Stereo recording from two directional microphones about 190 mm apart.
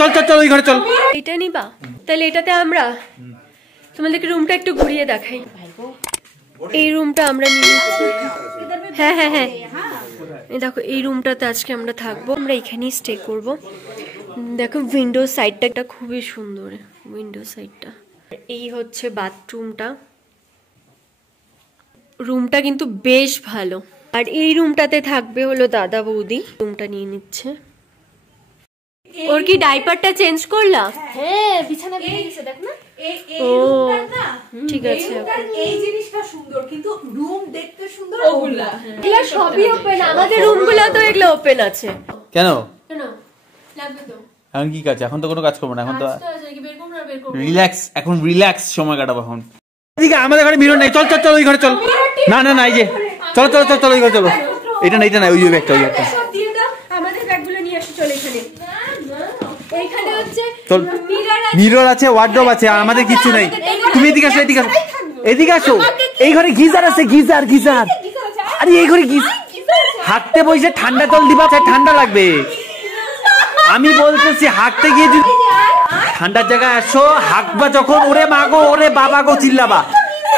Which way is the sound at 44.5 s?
5° left (ahead or behind).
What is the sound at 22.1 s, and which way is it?
A woman's voice, 5° right (ahead or behind).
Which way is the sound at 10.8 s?
5° left (ahead or behind).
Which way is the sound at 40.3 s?
5° right (ahead or behind).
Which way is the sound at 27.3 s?
15° right (ahead or behind).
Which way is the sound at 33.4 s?
5° right (ahead or behind).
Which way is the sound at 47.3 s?
5° left (ahead or behind).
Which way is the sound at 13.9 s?
15° left (ahead or behind).